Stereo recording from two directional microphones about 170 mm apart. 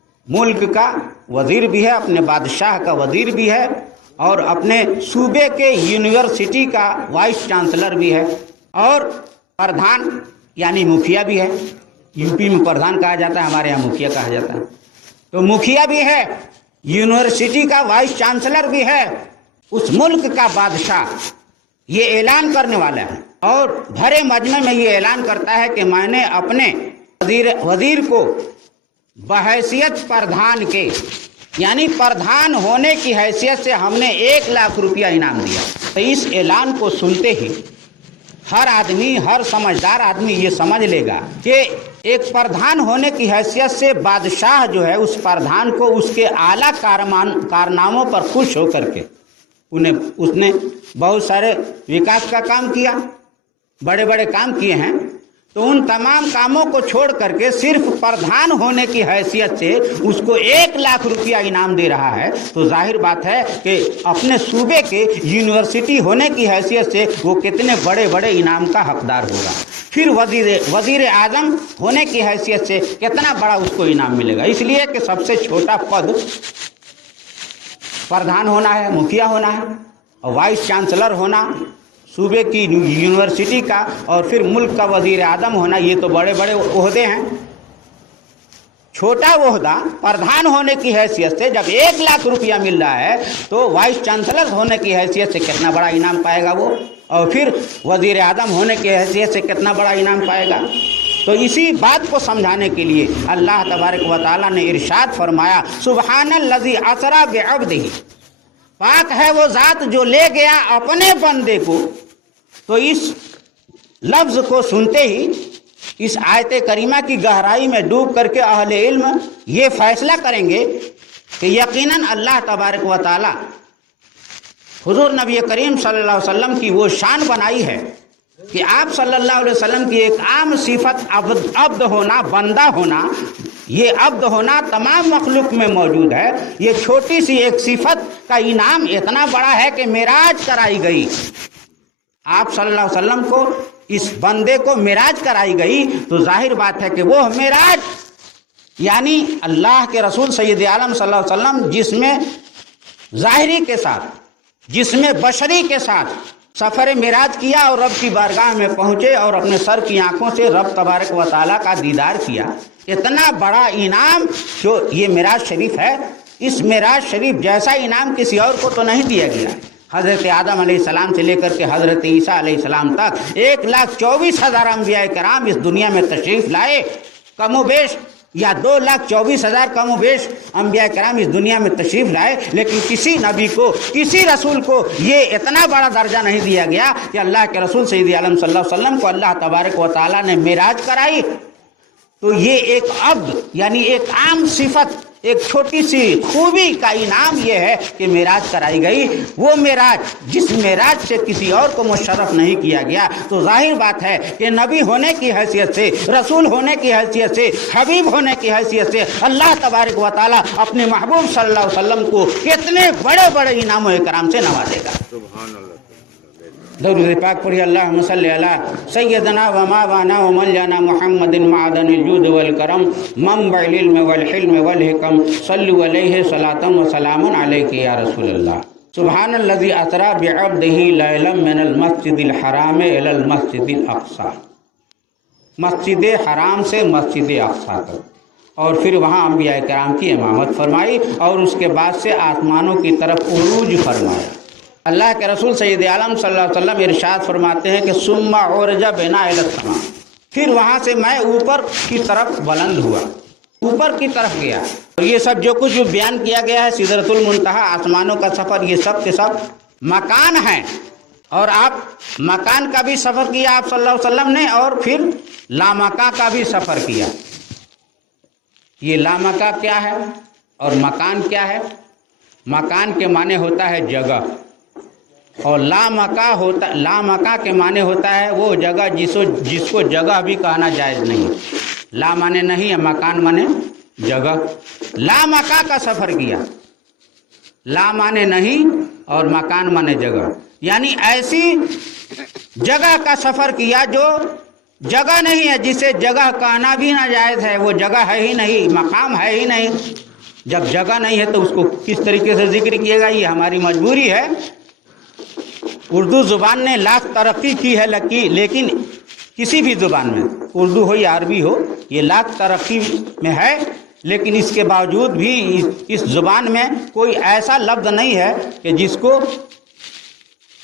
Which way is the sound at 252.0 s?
50° right (ahead or behind).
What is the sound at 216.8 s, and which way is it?
A man's voice, 55° right (ahead or behind).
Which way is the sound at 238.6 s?
50° right (ahead or behind).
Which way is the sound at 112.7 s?
40° right (ahead or behind).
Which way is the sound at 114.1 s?
45° right (ahead or behind).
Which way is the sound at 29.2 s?
55° right (ahead or behind).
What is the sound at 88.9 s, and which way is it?
A man's voice, 55° right (ahead or behind).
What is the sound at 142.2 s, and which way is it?
A man's voice, 55° right (ahead or behind).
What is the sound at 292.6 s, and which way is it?
A man's voice, 50° right (ahead or behind).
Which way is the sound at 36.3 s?
45° right (ahead or behind).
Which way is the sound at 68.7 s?
60° right (ahead or behind).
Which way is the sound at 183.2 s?
50° right (ahead or behind).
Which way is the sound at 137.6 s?
45° right (ahead or behind).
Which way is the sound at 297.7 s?
50° right (ahead or behind).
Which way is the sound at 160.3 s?
50° right (ahead or behind).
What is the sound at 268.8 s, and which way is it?
A man's voice, 55° right (ahead or behind).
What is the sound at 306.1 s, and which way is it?
A man's voice, 45° right (ahead or behind).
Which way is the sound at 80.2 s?
50° right (ahead or behind).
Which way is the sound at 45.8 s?
50° right (ahead or behind).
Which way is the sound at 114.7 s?
50° right (ahead or behind).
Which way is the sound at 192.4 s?
55° right (ahead or behind).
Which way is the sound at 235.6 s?
55° right (ahead or behind).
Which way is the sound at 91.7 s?
50° right (ahead or behind).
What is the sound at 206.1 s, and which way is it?
A man's voice, 45° right (ahead or behind).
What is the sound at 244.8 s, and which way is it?
A man's voice, 50° right (ahead or behind).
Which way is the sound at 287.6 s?
55° right (ahead or behind).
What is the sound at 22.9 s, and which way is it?
Speech, 50° right (ahead or behind).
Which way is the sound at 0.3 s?
50° right (ahead or behind).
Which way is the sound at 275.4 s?
55° right (ahead or behind).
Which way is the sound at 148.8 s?
50° right (ahead or behind).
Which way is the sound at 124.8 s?
45° right (ahead or behind).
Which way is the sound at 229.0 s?
55° right (ahead or behind).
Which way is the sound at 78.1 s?
55° right (ahead or behind).